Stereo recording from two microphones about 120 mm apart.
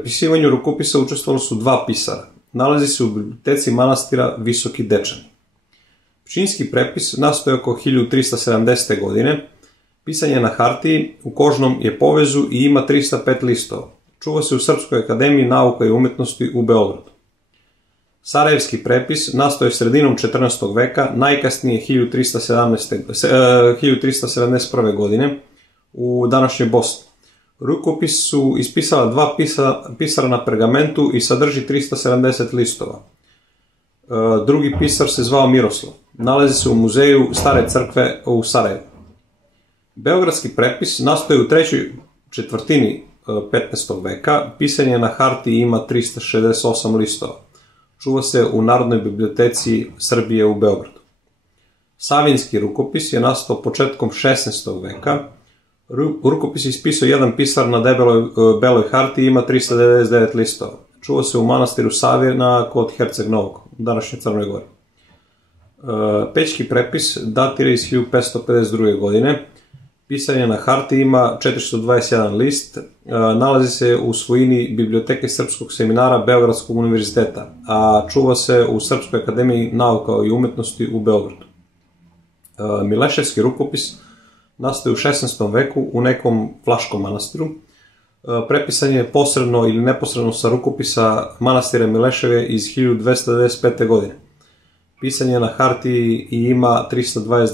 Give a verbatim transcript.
Pripisivanju rukopisa učestvovali su dva pisara. Nalazi se u biblioteci manastira Visoki Dečani. Pčinjski prepis nastoje oko hiljadu trista sedamdesete. godine. Pisan je na hartiji, u kožnom je povezu i ima trista pet listova. Čuva se u Srpskoj akademiji nauka i umetnosti u Beogradu. Sarajevski prepis nastoje sredinom četrnaestog veka, najkasnije hiljadu trista sedamdeset prve. godine u današnjoj Bosni. Rukopis su ispisala dva pisara na pergamentu i sadrži trista sedamdeset listova. Drugi pisar se zvao Miroslav. Nalazi se u muzeju Stare crkve u Sarajevu. Beogradski prepis nastoje u trećoj četvrtini petnaestog veka. Pisan je na hartiji i ima trista šezdeset osam listova. Čuva se u Narodnoj biblioteci Srbije u Beogradu. Savinjski rukopis je nastao početkom šesnaestog veka. Rukopis je ispisao jedan pisar na debeloj beloj hartiji i ima trista devedeset devet listova. Čuva se u manastiru Savina kod Herceg Novog, u današnjoj Crnoj Gori. Pećki prepis datira iz hiljadu petsto pedeset druge. godine. Pisan je na hartiji, ima četiristo dvadeset jedan list, nalazi se u svojini Biblioteke Srpskog seminara Beogradskog univerziteta, a čuva se u Srpskoj akademiji nauka i umetnosti u Beogradu. Mileševski rukopis nastaje u šesnaestom veku u nekom Vlaškom manastiru. Prepisan je posredno ili neposredno sa rukopisa manastira Mileševe iz hiljadu dvesta devedeset pete. godine. Pisan je na hartiji i ima trista dvadeset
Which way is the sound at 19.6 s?
25° left (ahead or behind).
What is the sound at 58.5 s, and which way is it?
Speech, 30° left (ahead or behind).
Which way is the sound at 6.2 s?
30° left (ahead or behind).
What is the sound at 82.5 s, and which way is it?
Speech, 25° left (ahead or behind).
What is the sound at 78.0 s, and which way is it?
Speech, 30° left (ahead or behind).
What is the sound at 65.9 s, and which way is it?
Speech, 30° left (ahead or behind).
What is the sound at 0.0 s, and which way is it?
Speech, 25° left (ahead or behind).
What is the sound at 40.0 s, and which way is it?
Speech, 30° left (ahead or behind).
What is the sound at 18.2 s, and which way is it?
Speech, 30° left (ahead or behind).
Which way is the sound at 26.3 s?
30° left (ahead or behind).